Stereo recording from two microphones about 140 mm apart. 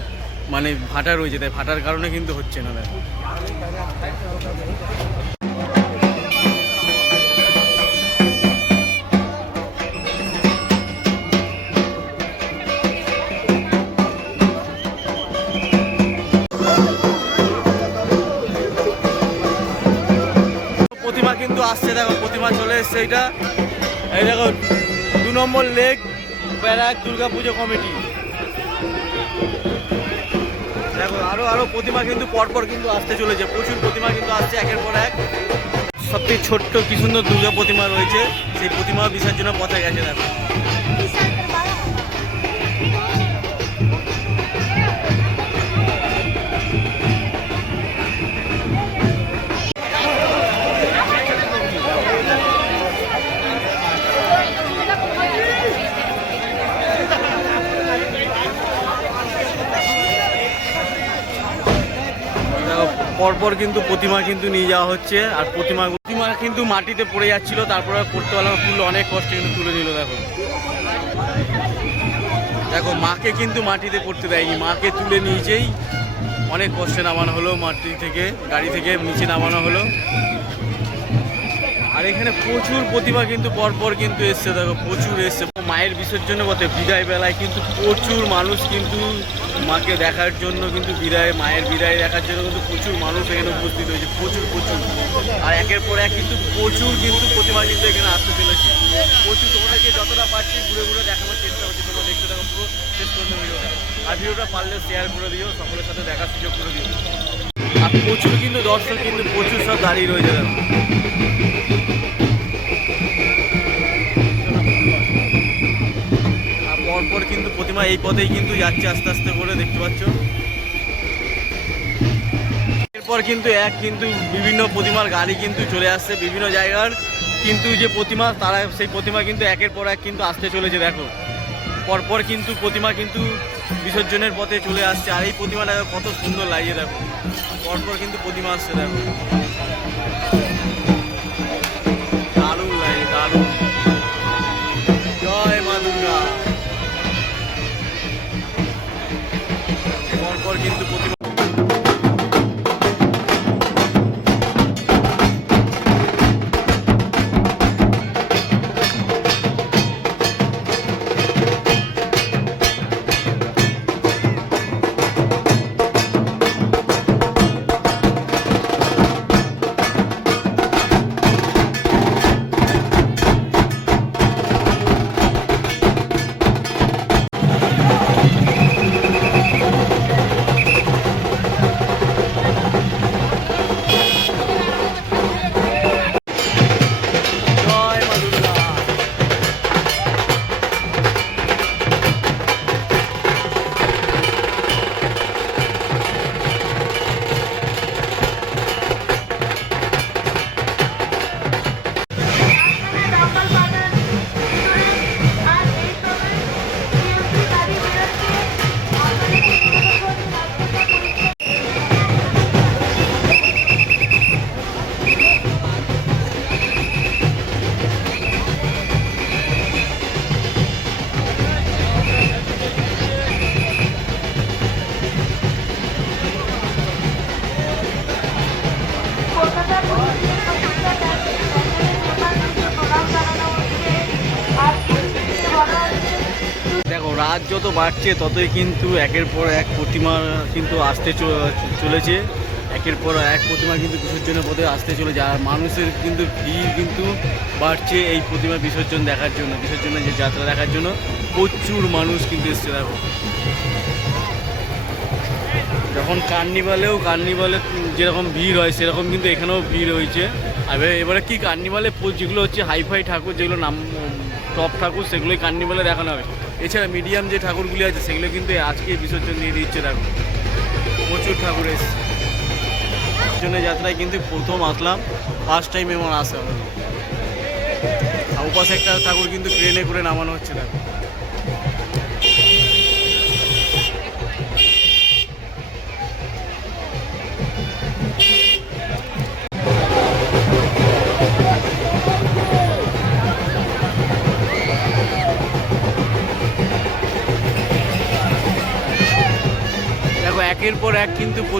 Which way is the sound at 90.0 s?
5° left (ahead or behind).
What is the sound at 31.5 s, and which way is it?
Speech, 20° left (ahead or behind).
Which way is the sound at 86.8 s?
10° left (ahead or behind).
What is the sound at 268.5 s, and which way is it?
A man's voice, 20° left (ahead or behind).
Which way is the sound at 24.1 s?
40° left (ahead or behind).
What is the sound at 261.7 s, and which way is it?
A man's voice, 35° left (ahead or behind).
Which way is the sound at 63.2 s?
15° left (ahead or behind).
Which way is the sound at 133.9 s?
20° left (ahead or behind).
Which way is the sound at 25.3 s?
30° left (ahead or behind).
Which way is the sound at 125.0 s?
10° left (ahead or behind).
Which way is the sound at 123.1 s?
Centre (ahead or behind).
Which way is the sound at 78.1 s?
5° left (ahead or behind).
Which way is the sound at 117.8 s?
5° left (ahead or behind).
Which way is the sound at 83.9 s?
5° left (ahead or behind).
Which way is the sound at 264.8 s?
30° left (ahead or behind).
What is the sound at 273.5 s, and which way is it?
Speech, 5° left (ahead or behind).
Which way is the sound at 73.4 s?
20° left (ahead or behind).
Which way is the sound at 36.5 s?
25° left (ahead or behind).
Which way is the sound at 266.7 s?
Centre (ahead or behind).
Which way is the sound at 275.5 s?
Centre (ahead or behind).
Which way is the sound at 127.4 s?
30° left (ahead or behind).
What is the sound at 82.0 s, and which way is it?
A man's voice, 20° left (ahead or behind).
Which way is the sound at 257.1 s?
35° left (ahead or behind).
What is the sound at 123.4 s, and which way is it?
Speech, 25° left (ahead or behind).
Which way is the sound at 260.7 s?
20° left (ahead or behind).